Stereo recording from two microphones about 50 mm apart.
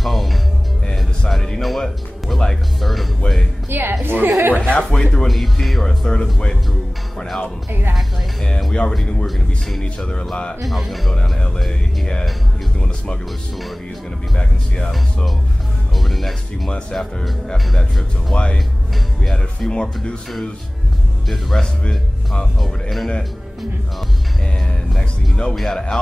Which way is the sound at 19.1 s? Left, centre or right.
Centre.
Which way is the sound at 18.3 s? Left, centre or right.
Left.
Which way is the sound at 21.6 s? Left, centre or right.
Centre.